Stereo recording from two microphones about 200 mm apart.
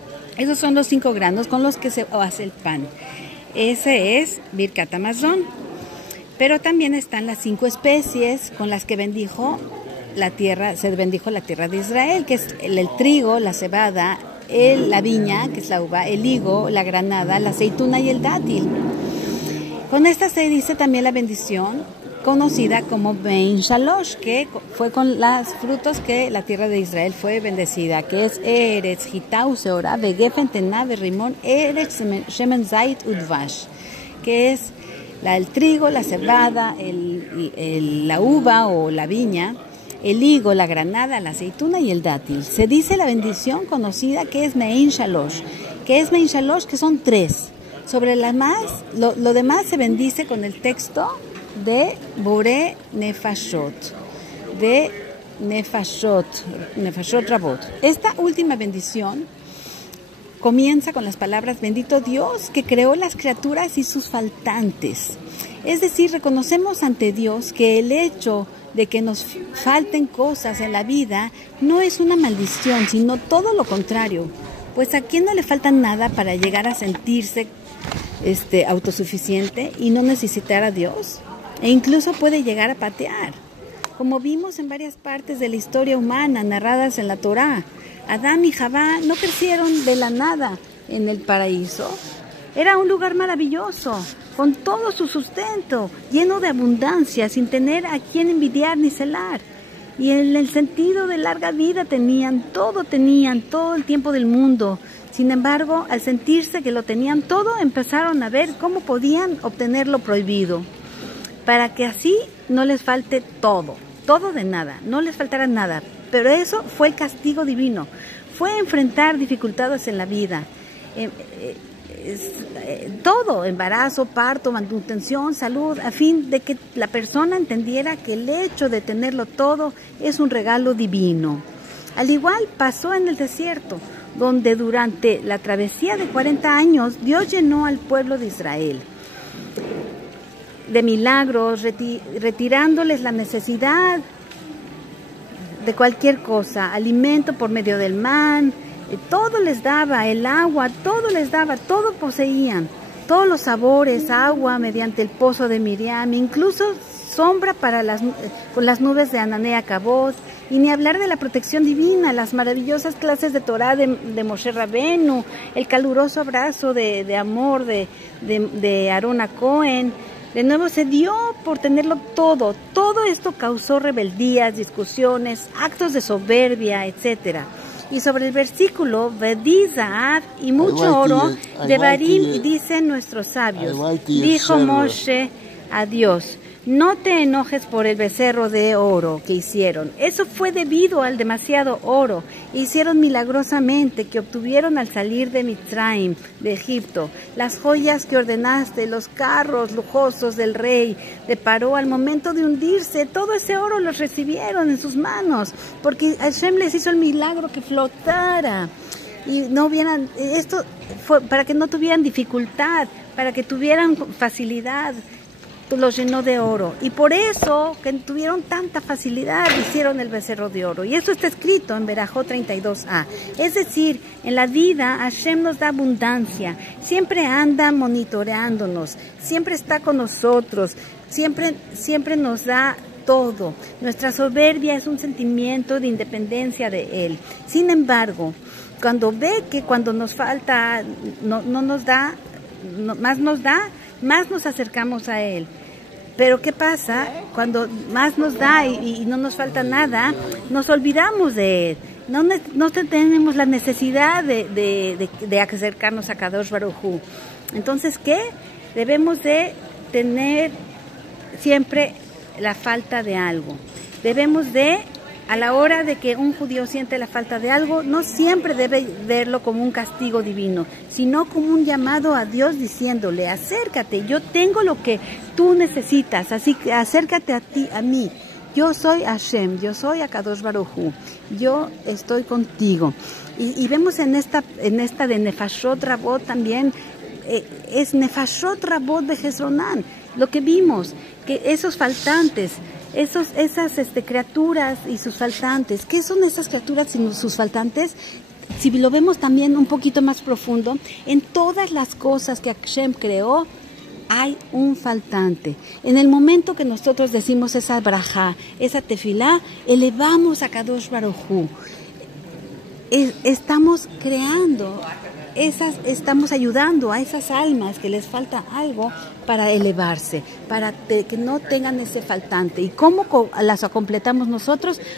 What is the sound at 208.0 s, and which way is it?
Speech, 15° left (ahead or behind).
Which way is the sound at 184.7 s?
5° left (ahead or behind).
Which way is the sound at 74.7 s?
45° left (ahead or behind).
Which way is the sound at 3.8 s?
40° left (ahead or behind).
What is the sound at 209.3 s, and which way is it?
Speech, 15° left (ahead or behind).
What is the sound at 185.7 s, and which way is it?
Speech, 10° left (ahead or behind).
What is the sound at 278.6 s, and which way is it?
Speech, 15° left (ahead or behind).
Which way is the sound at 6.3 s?
40° left (ahead or behind).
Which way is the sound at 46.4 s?
30° left (ahead or behind).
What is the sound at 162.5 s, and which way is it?
Speech, 15° left (ahead or behind).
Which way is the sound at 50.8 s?
20° left (ahead or behind).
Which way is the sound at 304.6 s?
15° left (ahead or behind).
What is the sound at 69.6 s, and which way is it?
Speech, 30° left (ahead or behind).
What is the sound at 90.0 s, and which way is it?
A woman's voice, 15° left (ahead or behind).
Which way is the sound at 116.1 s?
15° left (ahead or behind).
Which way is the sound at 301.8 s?
20° left (ahead or behind).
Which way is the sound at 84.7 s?
35° left (ahead or behind).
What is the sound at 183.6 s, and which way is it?
Speech, 25° left (ahead or behind).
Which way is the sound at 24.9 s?
25° left (ahead or behind).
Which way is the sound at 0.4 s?
40° left (ahead or behind).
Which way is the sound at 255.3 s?
10° left (ahead or behind).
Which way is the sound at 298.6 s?
30° left (ahead or behind).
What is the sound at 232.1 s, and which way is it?
A woman's voice, 10° left (ahead or behind).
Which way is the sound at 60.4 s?
35° left (ahead or behind).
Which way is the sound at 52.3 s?
40° left (ahead or behind).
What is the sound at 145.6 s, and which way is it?
Speech, 15° left (ahead or behind).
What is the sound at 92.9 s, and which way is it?
Speech, 10° left (ahead or behind).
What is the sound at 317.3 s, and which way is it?
Speech, 30° left (ahead or behind).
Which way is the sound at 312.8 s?
15° left (ahead or behind).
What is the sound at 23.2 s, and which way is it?
Speech, 30° left (ahead or behind).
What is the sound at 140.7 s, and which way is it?
Speech, 10° left (ahead or behind).